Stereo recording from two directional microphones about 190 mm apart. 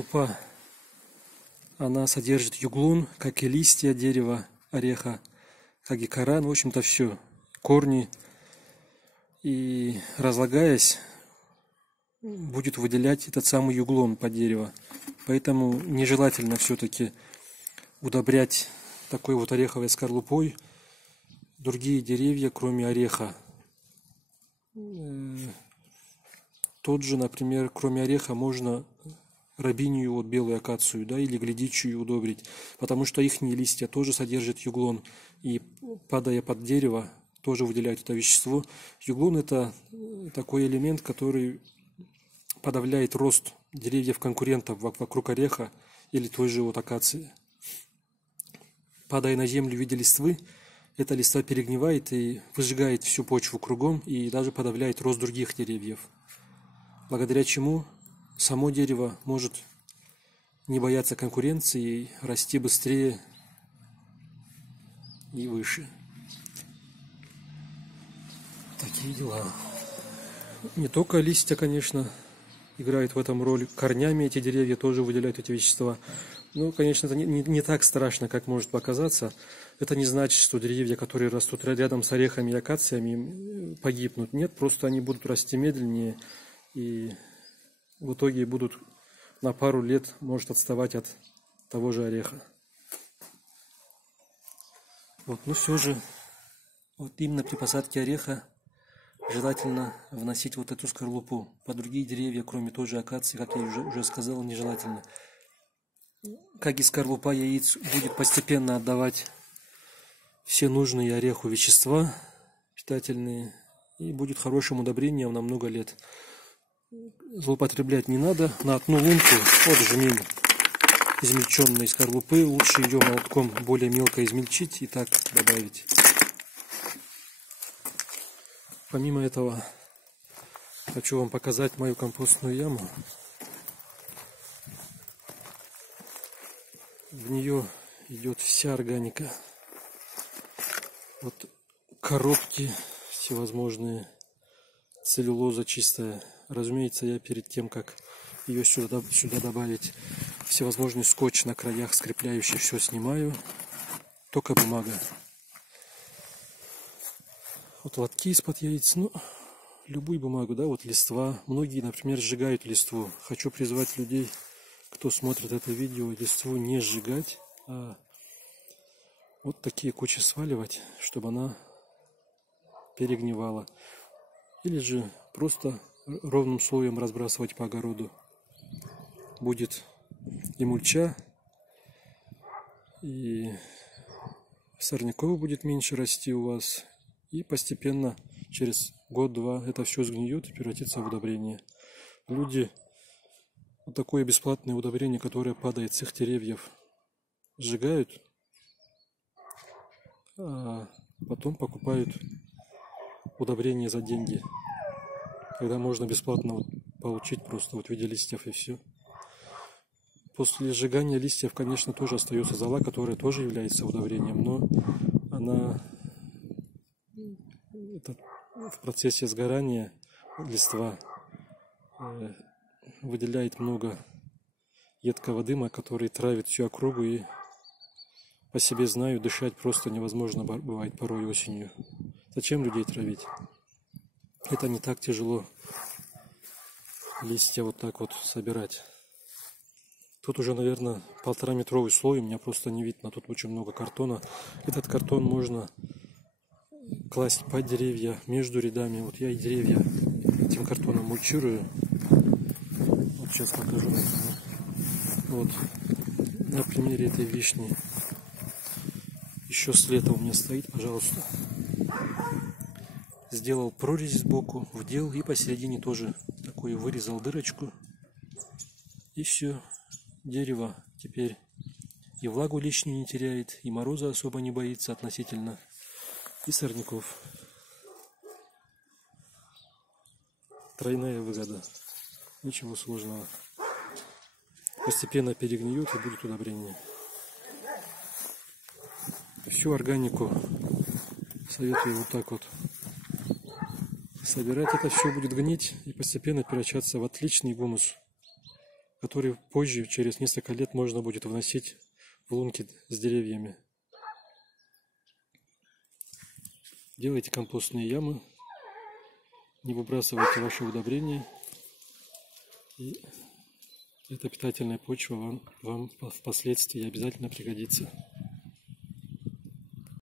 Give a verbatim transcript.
Крупа, она содержит юглон, как и листья дерева, ореха, как и кора, ну, в общем-то, все, корни. И разлагаясь, будет выделять этот самый юглон под дерево. Поэтому нежелательно все-таки удобрять такой вот ореховой скорлупой другие деревья, кроме ореха. Тот же, например, кроме ореха можно робинию, вот белую акацию, да, или глядичию удобрить, потому что их листья тоже содержат юглон, и падая под дерево, тоже выделяют это вещество. Юглон — это такой элемент, который подавляет рост деревьев-конкурентов вокруг ореха или той же вот акации. Падая на землю в виде листвы, эта листва перегнивает и выжигает всю почву кругом и даже подавляет рост других деревьев, благодаря чему само дерево может не бояться конкуренции и расти быстрее и выше. Такие дела. Не только листья, конечно, играют в этом роль. Корнями эти деревья тоже выделяют эти вещества. Ну, конечно, это не, не, не так страшно, как может показаться. Это не значит, что деревья, которые растут рядом с орехами и акациями, погибнут. Нет, просто они будут расти медленнее и в итоге будут на пару лет, может, отставать от того же ореха. Вот, но все же, вот именно при посадке ореха желательно вносить вот эту скорлупу. По другие деревья, кроме той же акации, как я уже, уже сказал, нежелательно. Как и скорлупа яиц будет постепенно отдавать все нужные ореху вещества питательные и будет хорошим удобрением на много лет. Злоупотреблять не надо. На одну лунку от жмень измельченной скорлупы лучше ее молотком более мелко измельчить и так добавить. Помимо этого, хочу вам показать мою компостную яму. В нее идет вся органика. Вот коробки всевозможные, целлюлоза чистая. Разумеется, я перед тем, как ее сюда, сюда добавить, всевозможный скотч на краях скрепляющий, все снимаю. Только бумага. Вот лотки из-под яиц, ну, любую бумагу, да, вот листва. Многие, например, сжигают листву. Хочу призвать людей, кто смотрит это видео, листву не сжигать, а вот такие кучи сваливать, чтобы она перегнивала. Или же просто ровным слоем разбрасывать по огороду. Будет и мульча, и сорняков будет меньше расти у вас. И постепенно, через год-два, это все сгниет и превратится в удобрение. Люди вот такое бесплатное удобрение, которое падает с их деревьев, сжигают, а потом покупают удобрение за деньги, когда можно бесплатно вот получить просто вот в виде листьев и все. После сжигания листьев, конечно, тоже остается зола, которая тоже является удобрением, но она это, в процессе сгорания листва э, выделяет много едкого дыма, который травит всю округу, и по себе знаю, дышать просто невозможно бывает порой осенью. Зачем людей травить? Это не так тяжело листья вот так вот собирать. Тут уже, наверное, полтора метровый слой, у меня просто не видно, тут очень много картона. Этот картон можно класть под деревья, между рядами. Вот я и деревья этим картоном мульчирую. Вот сейчас покажу. Вот на примере этой вишни. Еще с лета у меня стоит, пожалуйста. Сделал прорезь сбоку, вдел, и посередине тоже такую вырезал дырочку. И все. Дерево теперь и влагу лишнюю не теряет, и мороза особо не боится относительно, и сорняков. Тройная выгода. Ничего сложного. Постепенно перегниет и будет удобрение. Всю органику советую вот так вот собирать. Это все будет гнить и постепенно превращаться в отличный гумус, который позже, через несколько лет, можно будет вносить в лунки с деревьями. Делайте компостные ямы, не выбрасывайте ваше удобрение, и эта питательная почва вам, вам впоследствии обязательно пригодится.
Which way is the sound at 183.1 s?
5° right (ahead or behind).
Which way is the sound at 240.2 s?
5° right (ahead or behind).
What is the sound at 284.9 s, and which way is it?
Speech, centre (ahead or behind).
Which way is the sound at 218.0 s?
10° right (ahead or behind).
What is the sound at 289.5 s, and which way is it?
Speech, 10° right (ahead or behind).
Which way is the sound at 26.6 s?
Centre (ahead or behind).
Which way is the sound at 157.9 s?
Centre (ahead or behind).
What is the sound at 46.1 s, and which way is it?
Speech, centre (ahead or behind).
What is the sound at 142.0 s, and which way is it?
Speech, 5° right (ahead or behind).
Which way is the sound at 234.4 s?
Centre (ahead or behind).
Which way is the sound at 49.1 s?
Centre (ahead or behind).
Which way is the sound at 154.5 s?
Centre (ahead or behind).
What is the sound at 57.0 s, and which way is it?
Speech, centre (ahead or behind).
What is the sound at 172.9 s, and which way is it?
Speech, 5° right (ahead or behind).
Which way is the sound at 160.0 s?
5° right (ahead or behind).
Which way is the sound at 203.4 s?
10° right (ahead or behind).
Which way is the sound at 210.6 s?
5° right (ahead or behind).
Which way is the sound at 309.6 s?
Centre (ahead or behind).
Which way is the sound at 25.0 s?
5° left (ahead or behind).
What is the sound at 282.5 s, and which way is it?
Speech, centre (ahead or behind).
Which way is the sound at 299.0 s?
5° right (ahead or behind).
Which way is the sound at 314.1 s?
5° left (ahead or behind).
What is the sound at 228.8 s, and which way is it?
Speech, 5° right (ahead or behind).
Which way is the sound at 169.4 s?
10° right (ahead or behind).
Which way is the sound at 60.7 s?
Centre (ahead or behind).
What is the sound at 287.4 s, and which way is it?
Bow-wow, 45° right (ahead or behind).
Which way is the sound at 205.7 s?
10° right (ahead or behind).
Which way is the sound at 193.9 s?
5° right (ahead or behind).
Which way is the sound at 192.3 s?
5° right (ahead or behind).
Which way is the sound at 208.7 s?
5° right (ahead or behind).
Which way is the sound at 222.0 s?
10° right (ahead or behind).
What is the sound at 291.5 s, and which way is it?
Speech, 10° right (ahead or behind).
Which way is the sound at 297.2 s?
5° right (ahead or behind).